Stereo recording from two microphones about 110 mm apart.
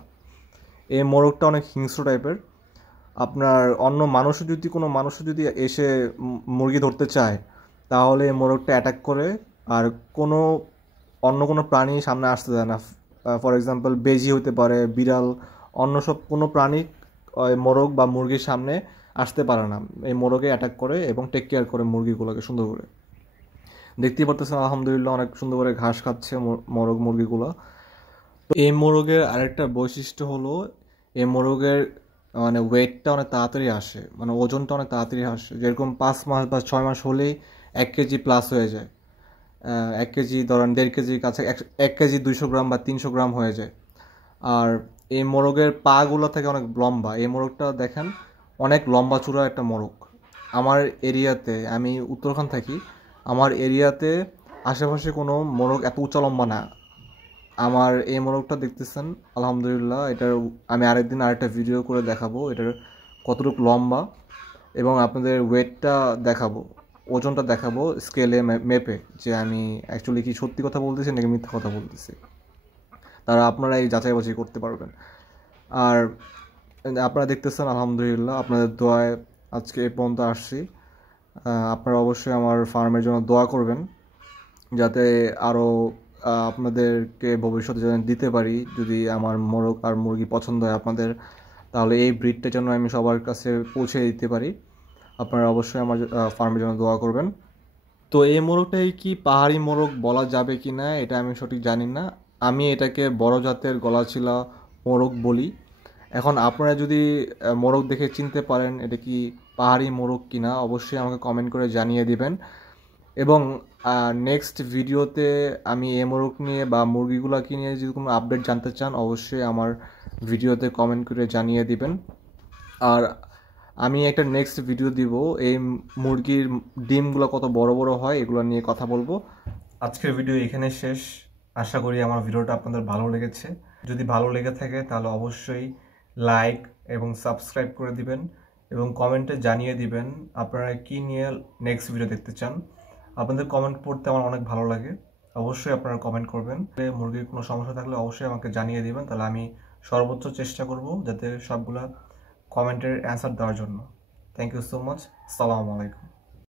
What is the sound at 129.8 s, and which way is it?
Speech, 10° right (ahead or behind).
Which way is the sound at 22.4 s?
35° left (ahead or behind).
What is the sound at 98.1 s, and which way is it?
Speech, 45° left (ahead or behind).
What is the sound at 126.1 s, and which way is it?
Speech, 40° left (ahead or behind).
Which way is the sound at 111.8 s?
35° left (ahead or behind).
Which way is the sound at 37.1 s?
40° left (ahead or behind).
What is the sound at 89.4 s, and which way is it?
Speech, 25° left (ahead or behind).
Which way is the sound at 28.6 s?
60° left (ahead or behind).